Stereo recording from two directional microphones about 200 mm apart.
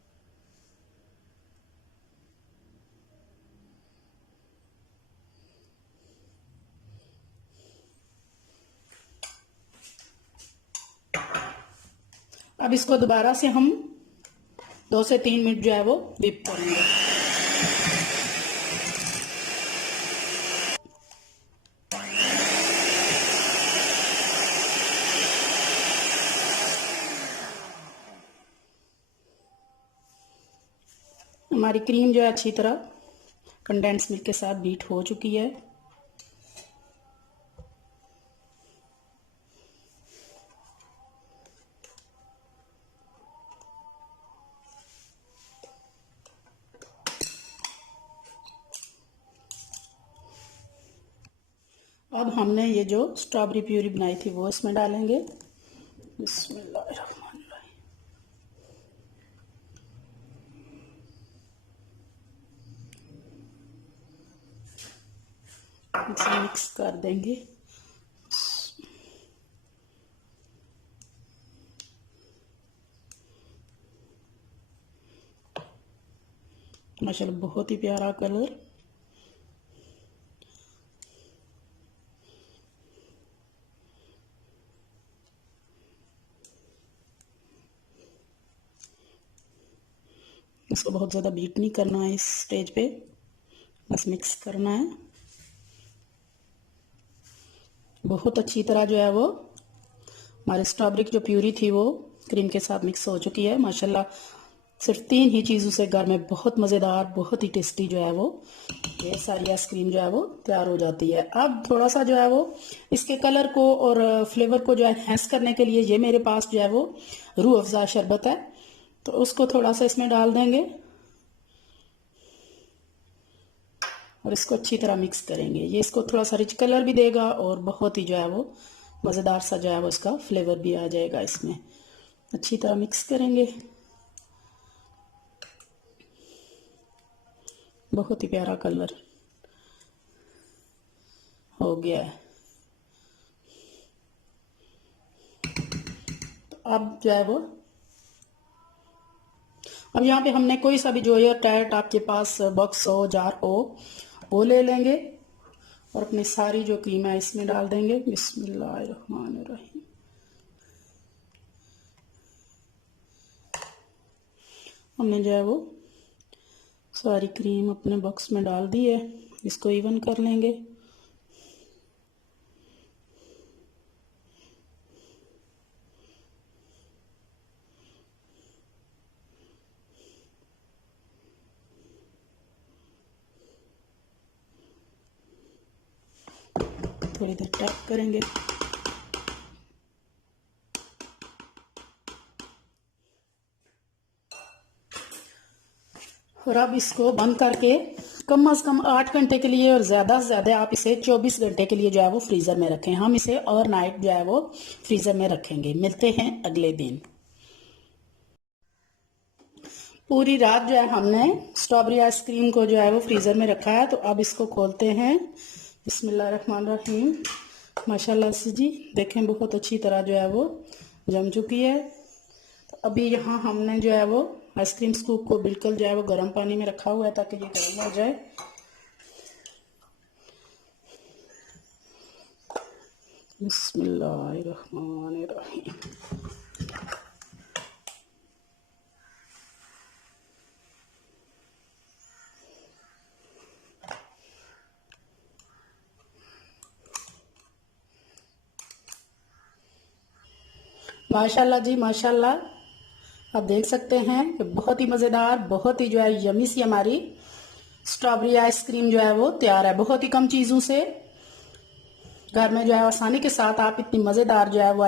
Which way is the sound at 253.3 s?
20° left (ahead or behind).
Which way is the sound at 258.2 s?
20° left (ahead or behind).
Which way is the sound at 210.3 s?
35° left (ahead or behind).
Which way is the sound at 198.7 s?
25° left (ahead or behind).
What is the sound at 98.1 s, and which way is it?
Speech, 35° left (ahead or behind).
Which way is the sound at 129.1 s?
35° left (ahead or behind).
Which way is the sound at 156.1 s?
45° left (ahead or behind).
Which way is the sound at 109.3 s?
35° left (ahead or behind).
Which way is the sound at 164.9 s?
35° left (ahead or behind).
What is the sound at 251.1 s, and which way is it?
A woman's voice, 20° left (ahead or behind).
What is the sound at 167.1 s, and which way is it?
A woman's voice, 30° left (ahead or behind).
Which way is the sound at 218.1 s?
45° left (ahead or behind).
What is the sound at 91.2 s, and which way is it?
Speech, 40° left (ahead or behind).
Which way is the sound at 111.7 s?
40° left (ahead or behind).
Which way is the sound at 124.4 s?
40° left (ahead or behind).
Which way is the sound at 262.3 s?
20° left (ahead or behind).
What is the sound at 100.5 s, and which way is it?
Speech, 35° left (ahead or behind).